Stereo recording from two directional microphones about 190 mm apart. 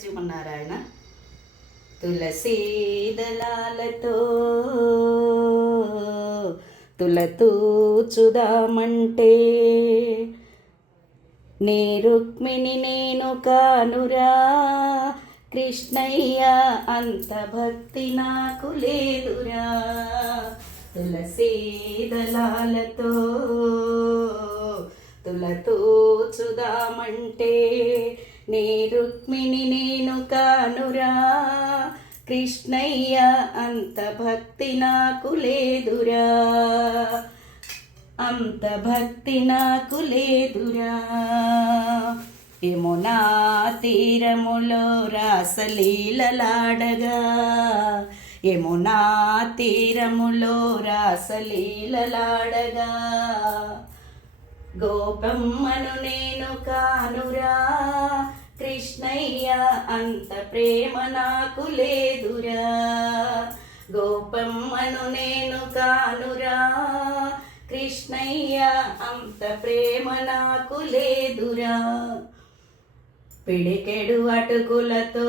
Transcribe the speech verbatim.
శ్రీమన్నారాయణ. తులసీదళాలతో తులతూచుదామంటే నే రుక్మిణి నేను కానురా కృష్ణయ్య, అంత భక్తి నాకు లేదురా. తులసీదళాలతో తులతూచుదామంటే నే రుక్మిణి నేను కానురా కృష్ణయ్య, అంత భక్తి నాకు లేదురా, అంత భక్తి నాకు లేదురా. యమునా తీరములో రాసలీలలాడగా, యమునా తీరములో రాసలీలలాడగా గోపమ్మను నేను కానురా కృష్ణయ్య, అంత ప్రేమ నాకు లేదురా. గోపమ్మను నేను కానురా కృష్ణయ్య, అంత ప్రేమ నాకు లేదురా. పిడికెడు అటుకులతో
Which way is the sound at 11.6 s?
25° left (ahead or behind).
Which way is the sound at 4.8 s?
30° left (ahead or behind).